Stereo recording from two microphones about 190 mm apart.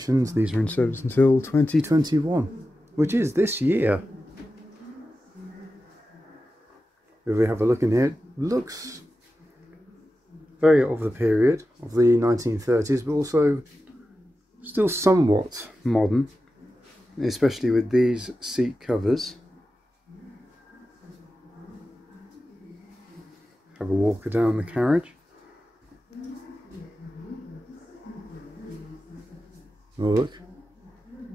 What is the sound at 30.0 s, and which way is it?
Speech, 25° right (ahead or behind).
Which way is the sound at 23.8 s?
5° right (ahead or behind).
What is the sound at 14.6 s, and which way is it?
Speech, 10° right (ahead or behind).